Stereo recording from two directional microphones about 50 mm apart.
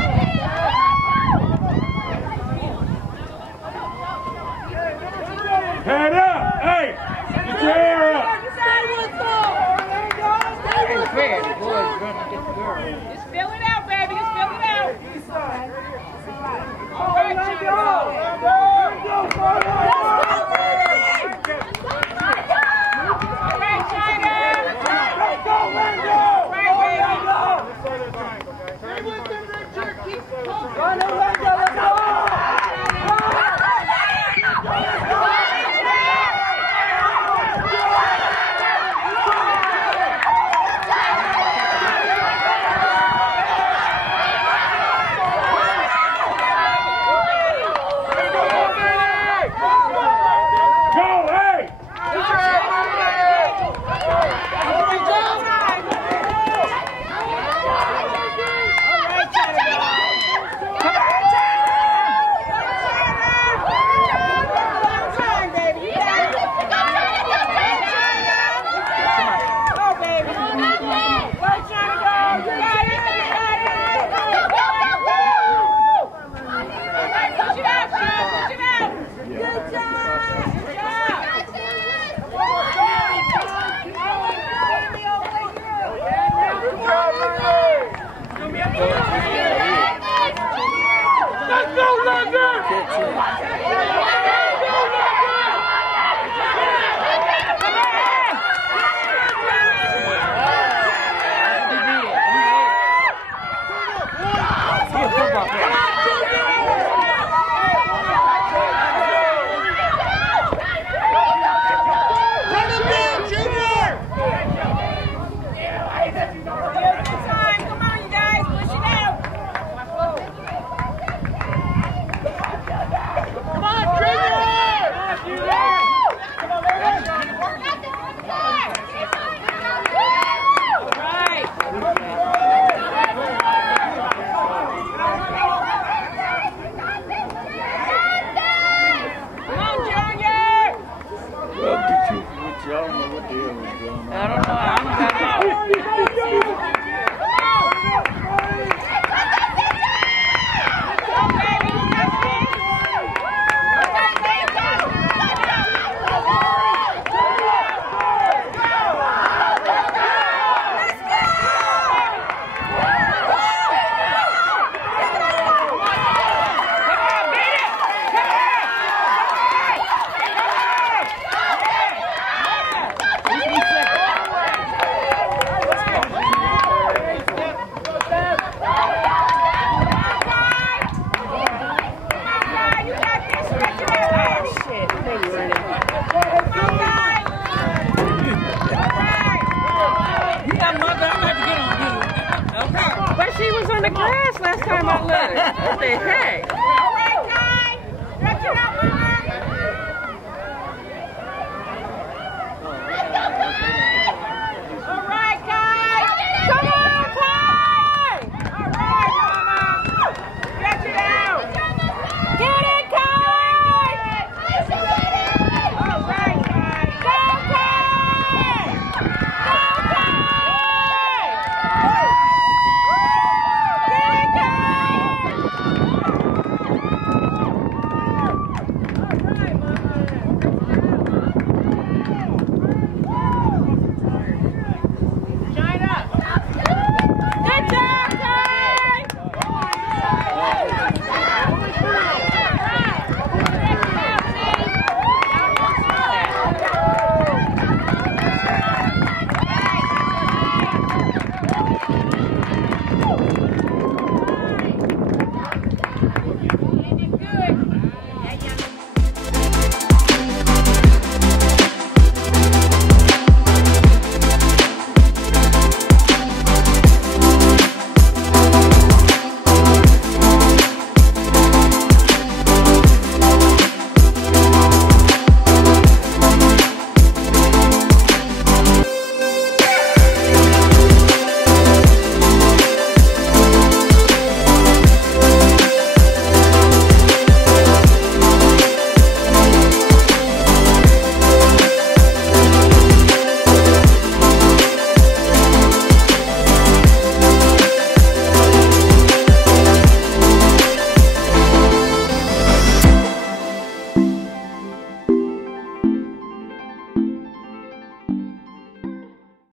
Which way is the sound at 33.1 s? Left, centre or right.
Left.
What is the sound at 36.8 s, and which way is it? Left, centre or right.
Run, left.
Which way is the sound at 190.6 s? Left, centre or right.
Left.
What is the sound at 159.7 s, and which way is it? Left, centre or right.
Chicken, left.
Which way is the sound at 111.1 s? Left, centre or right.
Right.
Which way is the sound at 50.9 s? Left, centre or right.
Right.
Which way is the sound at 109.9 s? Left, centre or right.
Centre.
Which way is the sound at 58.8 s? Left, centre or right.
Right.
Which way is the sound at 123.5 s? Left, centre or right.
Right.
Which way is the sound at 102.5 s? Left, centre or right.
Right.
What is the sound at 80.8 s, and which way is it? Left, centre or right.
Run, left.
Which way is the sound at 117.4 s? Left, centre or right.
Left.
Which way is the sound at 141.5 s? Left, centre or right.
Centre.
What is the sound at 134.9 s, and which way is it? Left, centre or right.
Chatter, left.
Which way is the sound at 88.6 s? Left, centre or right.
Left.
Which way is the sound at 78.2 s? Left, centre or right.
Left.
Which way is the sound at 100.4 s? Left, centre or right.
Left.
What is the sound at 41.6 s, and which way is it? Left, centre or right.
Run, left.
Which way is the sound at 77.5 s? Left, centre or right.
Left.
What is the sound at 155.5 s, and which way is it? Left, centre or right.
Run, left.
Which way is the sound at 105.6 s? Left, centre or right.
Right.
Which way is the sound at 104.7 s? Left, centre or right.
Left.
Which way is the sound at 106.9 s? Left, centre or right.
Left.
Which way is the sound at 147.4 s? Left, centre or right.
Left.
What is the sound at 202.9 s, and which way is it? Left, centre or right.
Chatter, left.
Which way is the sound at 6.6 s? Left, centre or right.
Centre.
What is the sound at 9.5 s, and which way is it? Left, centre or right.
Clapping, left.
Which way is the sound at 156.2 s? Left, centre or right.
Left.